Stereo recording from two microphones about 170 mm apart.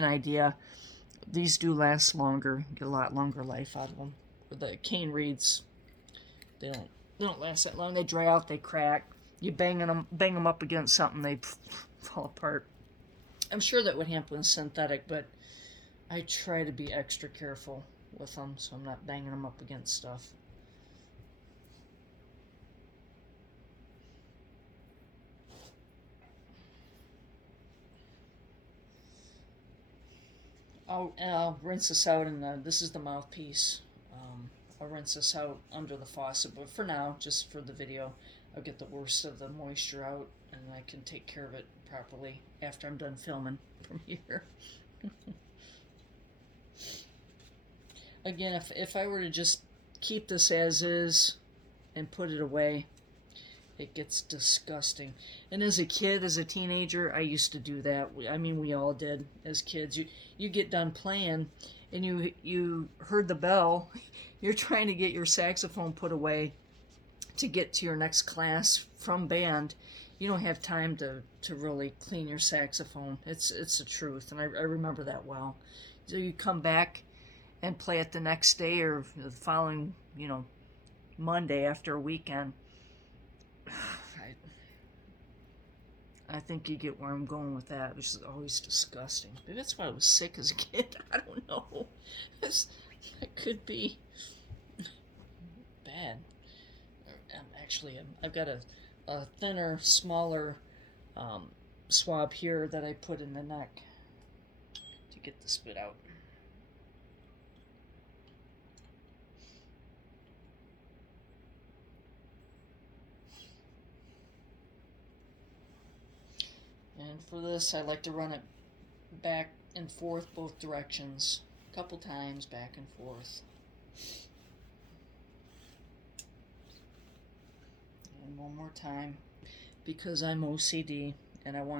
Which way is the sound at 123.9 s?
35° left (ahead or behind).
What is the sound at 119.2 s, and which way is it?
Speech, 25° right (ahead or behind).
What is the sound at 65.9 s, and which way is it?
Speech, 20° right (ahead or behind).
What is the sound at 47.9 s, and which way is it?
Speech, 25° right (ahead or behind).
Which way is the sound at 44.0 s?
25° right (ahead or behind).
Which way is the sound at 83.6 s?
15° right (ahead or behind).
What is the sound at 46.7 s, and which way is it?
Snort, 25° right (ahead or behind).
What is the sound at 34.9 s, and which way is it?
Speech, 25° right (ahead or behind).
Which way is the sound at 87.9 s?
20° right (ahead or behind).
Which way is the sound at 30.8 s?
25° right (ahead or behind).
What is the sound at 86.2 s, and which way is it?
Speech, 20° right (ahead or behind).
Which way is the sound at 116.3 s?
25° right (ahead or behind).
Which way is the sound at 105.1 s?
20° right (ahead or behind).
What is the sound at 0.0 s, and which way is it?
Speech, 20° right (ahead or behind).